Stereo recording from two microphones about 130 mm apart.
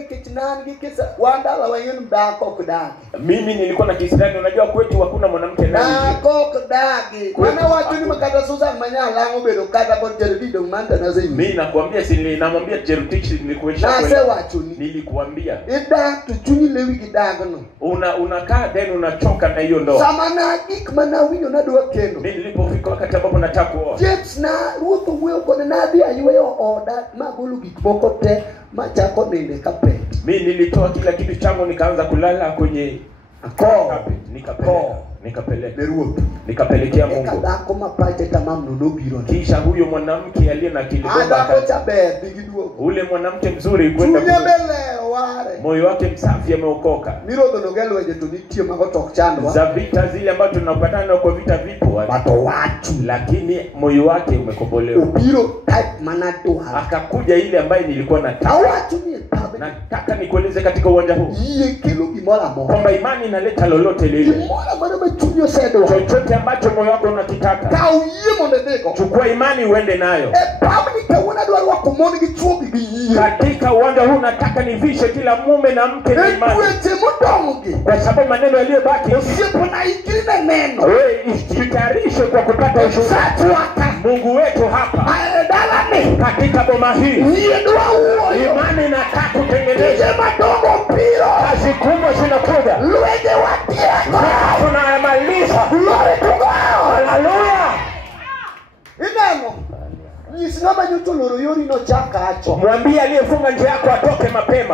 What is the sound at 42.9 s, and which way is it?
A man's voice, 5° left (ahead or behind).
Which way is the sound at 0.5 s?
20° left (ahead or behind).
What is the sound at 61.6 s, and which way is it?
A man's voice, centre (ahead or behind).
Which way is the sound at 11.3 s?
20° left (ahead or behind).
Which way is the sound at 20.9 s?
Centre (ahead or behind).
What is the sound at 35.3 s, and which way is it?
A man's voice, 5° left (ahead or behind).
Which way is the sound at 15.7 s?
Centre (ahead or behind).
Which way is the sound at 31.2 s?
Centre (ahead or behind).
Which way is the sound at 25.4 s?
5° right (ahead or behind).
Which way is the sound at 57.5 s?
25° left (ahead or behind).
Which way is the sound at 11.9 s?
Centre (ahead or behind).